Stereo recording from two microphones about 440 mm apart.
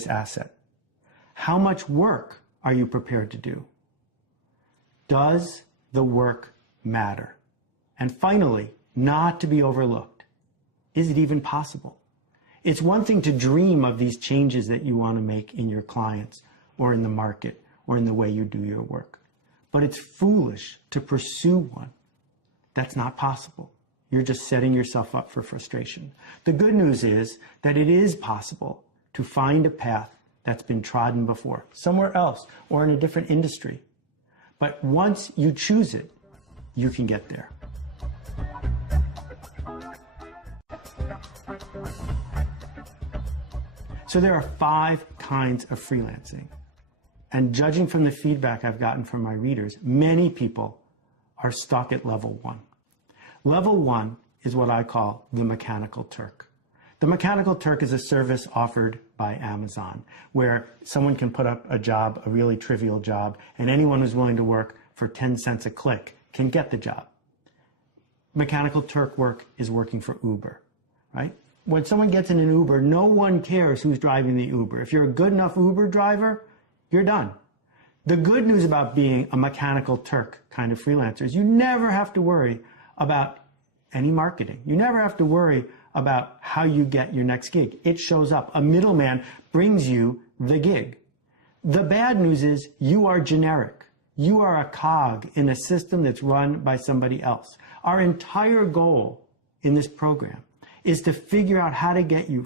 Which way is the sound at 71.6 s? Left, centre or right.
Right.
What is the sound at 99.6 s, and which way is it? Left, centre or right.
Speech, right.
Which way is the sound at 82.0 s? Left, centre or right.
Right.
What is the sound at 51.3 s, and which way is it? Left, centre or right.
Speech, right.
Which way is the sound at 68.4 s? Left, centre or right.
Right.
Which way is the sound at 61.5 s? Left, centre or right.
Right.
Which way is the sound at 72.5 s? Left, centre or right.
Right.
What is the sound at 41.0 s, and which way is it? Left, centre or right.
Music, centre.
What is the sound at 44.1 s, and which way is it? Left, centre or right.
Speech, right.